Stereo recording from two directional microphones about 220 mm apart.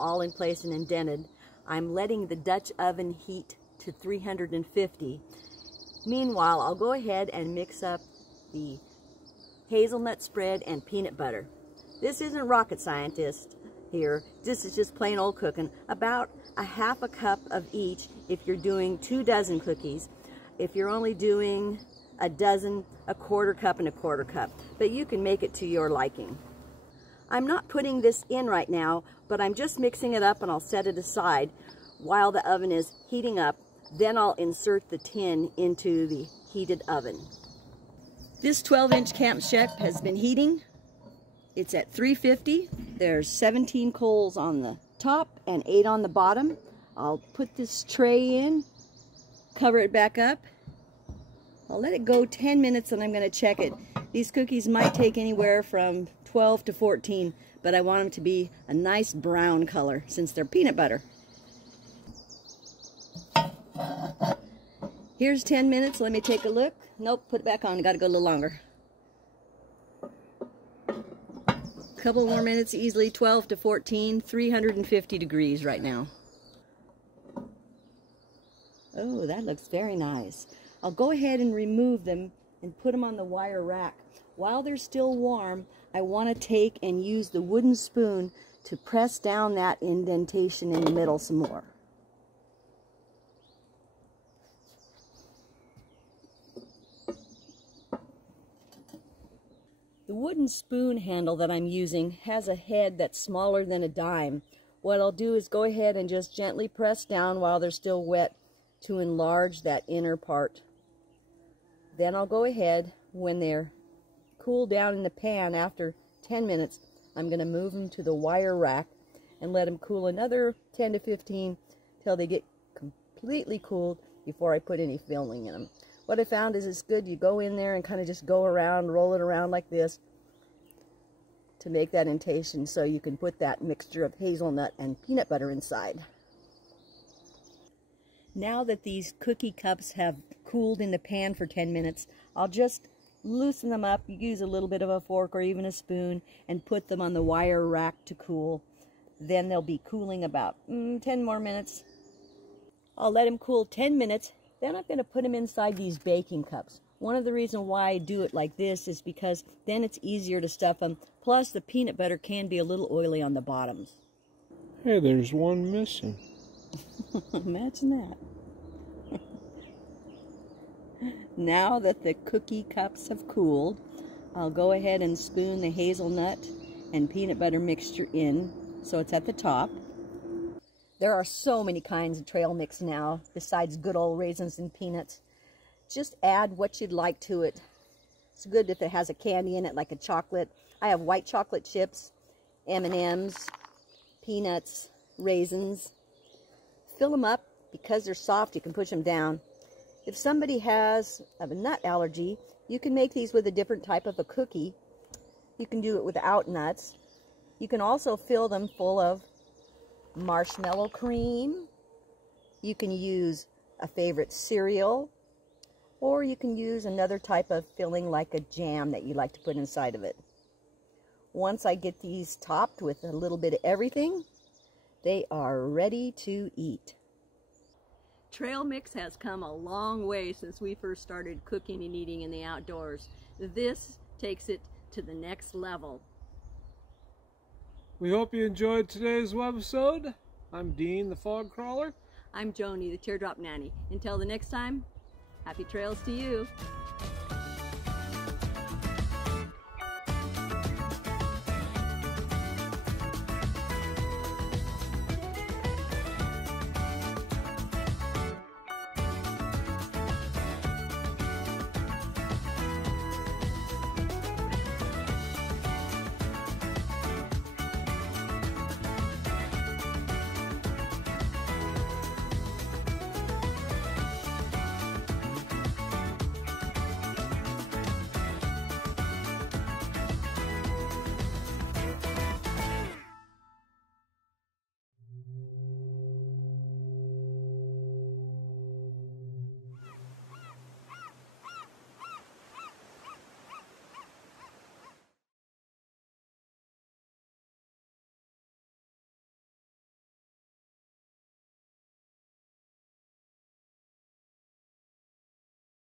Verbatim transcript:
all in place and indented. I'm letting the Dutch oven heat to three hundred fifty. Meanwhile, I'll go ahead and mix up the hazelnut spread and peanut butter. This isn't rocket scientist here. This is just plain old cooking. About a half a cup of each if you're doing two dozen cookies. If you're only doing a dozen, a quarter cup and a quarter cup. But you can make it to your liking. I'm not putting this in right now, but I'm just mixing it up and I'll set it aside while the oven is heating up. Then I'll insert the tin into the heated oven. This twelve inch Camp Chef has been heating. It's at three fifty. There's seventeen coals on the top and eight on the bottom. I'll put this tray in, cover it back up. I'll let it go ten minutes and I'm going to check it. These cookies might take anywhere from twelve to fourteen, but I want them to be a nice brown color since they're peanut butter. Here's ten minutes. Let me take a look. Nope, put it back on. Got to go a little longer. Couple more minutes easily. twelve to fourteen, three hundred fifty degrees right now. Oh, that looks very nice. I'll go ahead and remove them and put them on the wire rack. While they're still warm, I want to take and use the wooden spoon to press down that indentation in the middle some more. The wooden spoon handle that I'm using has a head that's smaller than a dime. What I'll do is go ahead and just gently press down while they're still wet to enlarge that inner part. Then I'll go ahead, when they're cooled down in the pan after ten minutes, I'm going to move them to the wire rack and let them cool another ten to fifteen till they get completely cooled before I put any filling in them. What I found is it's good, you go in there and kind of just go around, roll it around like this to make that indentation so you can put that mixture of hazelnut and peanut butter inside. Now that these cookie cups have cooled in the pan for ten minutes, I'll just loosen them up, use a little bit of a fork or even a spoon, and put them on the wire rack to cool. Then they'll be cooling about mm, ten more minutes. I'll let them cool ten minutes. Then I'm going to put them inside these baking cups. One of the reasons why I do it like this is because then it's easier to stuff them. Plus, the peanut butter can be a little oily on the bottoms. Hey, there's one missing. Imagine that. Now that the cookie cups have cooled, I'll go ahead and spoon the hazelnut and peanut butter mixture in so it's at the top. There are so many kinds of trail mix now besides good old raisins and peanuts. Just add what you'd like to it. It's good if it has a candy in it, like a chocolate. I have white chocolate chips, M and M's, peanuts, raisins. Fill them up. Because they're soft, you can push them down. If somebody has a nut allergy, you can make these with a different type of a cookie. You can do it without nuts. You can also fill them full of marshmallow cream. You can use a favorite cereal, or you can use another type of filling like a jam that you like to put inside of it. Once I get these topped with a little bit of everything, they are ready to eat. Trail mix has come a long way since we first started cooking and eating in the outdoors. This takes it to the next level. We hope you enjoyed today's webisode. I'm Dean, the Fog Crawler. I'm Joni, the Teardrop Nanny. Until the next time, happy trails to you.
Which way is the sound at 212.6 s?
20° left (ahead or behind).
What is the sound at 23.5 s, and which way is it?
Speech, 10° left (ahead or behind).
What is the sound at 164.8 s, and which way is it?
Speech, 30° right (ahead or behind).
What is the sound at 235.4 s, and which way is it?
Speech, 5° left (ahead or behind).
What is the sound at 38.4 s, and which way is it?
Speech, 55° right (ahead or behind).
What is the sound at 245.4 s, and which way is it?
Music, 5° left (ahead or behind).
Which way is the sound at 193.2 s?
Centre (ahead or behind).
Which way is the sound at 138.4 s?
30° left (ahead or behind).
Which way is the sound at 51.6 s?
40° right (ahead or behind).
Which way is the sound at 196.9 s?
20° left (ahead or behind).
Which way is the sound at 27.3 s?
10° left (ahead or behind).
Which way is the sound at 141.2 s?
35° left (ahead or behind).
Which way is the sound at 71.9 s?
45° right (ahead or behind).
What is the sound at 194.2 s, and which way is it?
Speech, 15° left (ahead or behind).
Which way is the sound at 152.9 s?
30° left (ahead or behind).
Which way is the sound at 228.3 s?
5° left (ahead or behind).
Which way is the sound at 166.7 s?
30° left (ahead or behind).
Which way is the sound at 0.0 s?
10° left (ahead or behind).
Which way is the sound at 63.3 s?
Centre (ahead or behind).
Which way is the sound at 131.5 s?
20° left (ahead or behind).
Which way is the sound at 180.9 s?
25° left (ahead or behind).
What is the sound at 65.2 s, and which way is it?
Speech, 40° right (ahead or behind).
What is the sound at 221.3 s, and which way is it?
Speech, 10° left (ahead or behind).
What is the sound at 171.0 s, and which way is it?
Speech, 30° left (ahead or behind).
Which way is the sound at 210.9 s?
15° left (ahead or behind).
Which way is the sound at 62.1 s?
30° right (ahead or behind).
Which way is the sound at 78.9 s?
35° right (ahead or behind).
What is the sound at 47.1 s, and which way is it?
Speech, 20° right (ahead or behind).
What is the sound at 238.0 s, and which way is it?
Speech, 5° right (ahead or behind).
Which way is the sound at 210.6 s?
Centre (ahead or behind).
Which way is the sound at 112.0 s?
20° left (ahead or behind).